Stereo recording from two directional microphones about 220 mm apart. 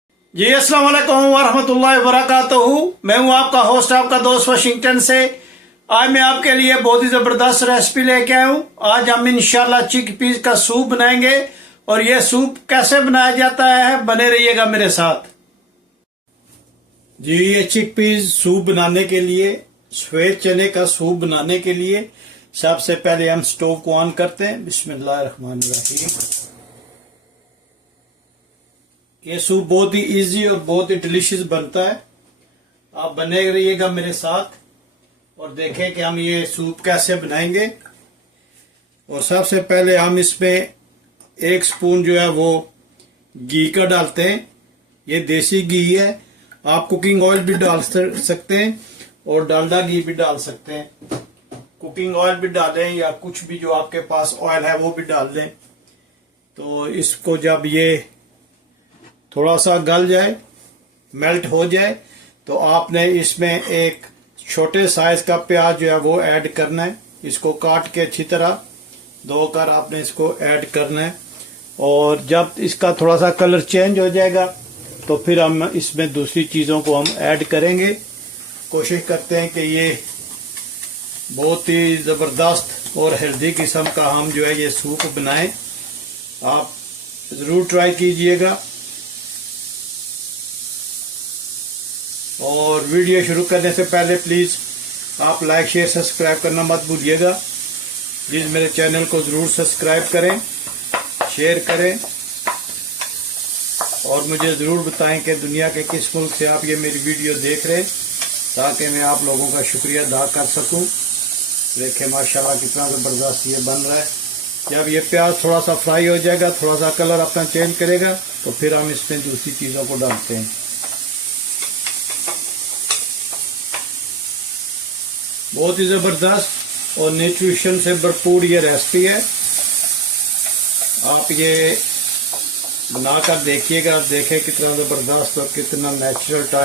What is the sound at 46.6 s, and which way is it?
Speech, 55° right (ahead or behind).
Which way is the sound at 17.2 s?
55° right (ahead or behind).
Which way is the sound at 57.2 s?
50° right (ahead or behind).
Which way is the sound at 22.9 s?
55° right (ahead or behind).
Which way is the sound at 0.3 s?
10° right (ahead or behind).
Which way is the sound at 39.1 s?
60° right (ahead or behind).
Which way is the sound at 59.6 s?
50° right (ahead or behind).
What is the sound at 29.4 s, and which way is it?
Speech, 60° right (ahead or behind).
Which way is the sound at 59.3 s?
35° right (ahead or behind).